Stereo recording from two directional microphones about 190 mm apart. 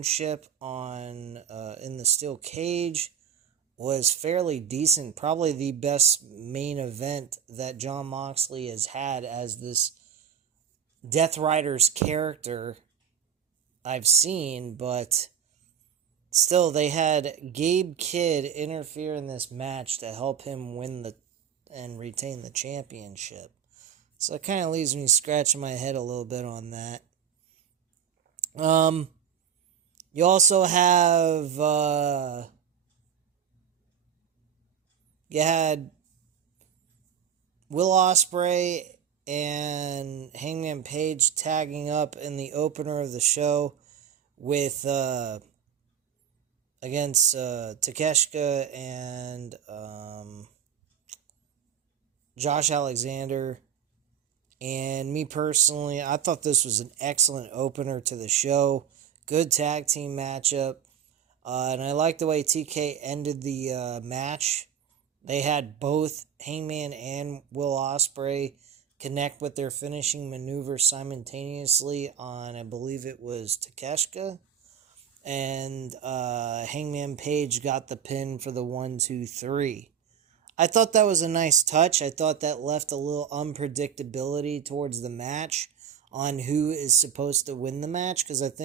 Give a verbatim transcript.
ship on uh, in the steel cage was fairly decent. Probably the best main event that Jon Moxley has had as this Death Rider's character I've seen, but still, they had Gabe Kidd interfere in this match to help him win the and retain the championship. So it kind of leaves me scratching my head a little bit on that. Um, you also have uh, you had Will Ospreay and Hangman Page tagging up in the opener of the show with uh, against uh, Takeshita and um, Josh Alexander. And me personally, I thought this was an excellent opener to the show. Good tag team matchup. Uh, and I like the way T K ended the uh, match. They had both Hangman and Will Ospreay connect with their finishing maneuver simultaneously on, I believe it was Takeshita. And uh, Hangman Page got the pin for the one, two, three. I thought that was a nice touch. I thought that left a little unpredictability towards the match on who is supposed to win the match, because I think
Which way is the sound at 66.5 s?
35° right (ahead or behind).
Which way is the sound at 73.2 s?
30° right (ahead or behind).